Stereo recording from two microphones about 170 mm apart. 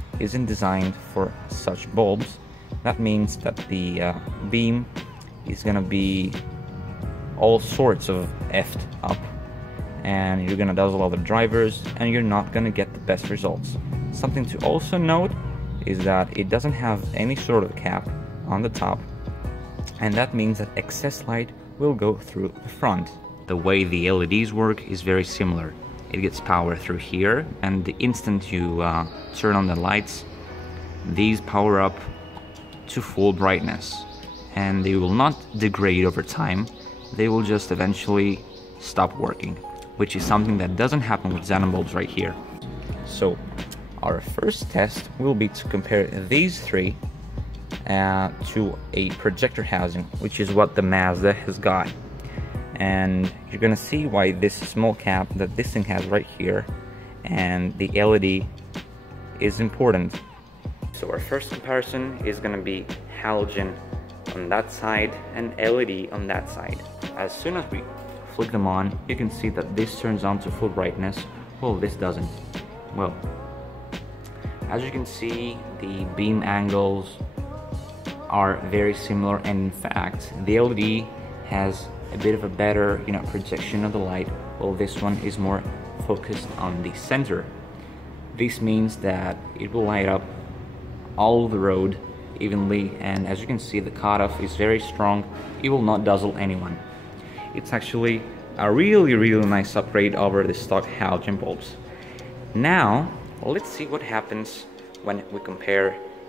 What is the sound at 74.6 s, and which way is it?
Speech, centre (ahead or behind).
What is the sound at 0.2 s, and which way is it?
Speech, 15° right (ahead or behind).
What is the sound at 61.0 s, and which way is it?
Speech, 10° left (ahead or behind).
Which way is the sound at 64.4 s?
15° left (ahead or behind).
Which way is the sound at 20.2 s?
15° right (ahead or behind).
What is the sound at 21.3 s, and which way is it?
Speech, 15° right (ahead or behind).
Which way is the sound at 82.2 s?
5° right (ahead or behind).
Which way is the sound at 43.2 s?
20° right (ahead or behind).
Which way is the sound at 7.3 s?
10° right (ahead or behind).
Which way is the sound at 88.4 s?
Centre (ahead or behind).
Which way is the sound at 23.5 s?
Centre (ahead or behind).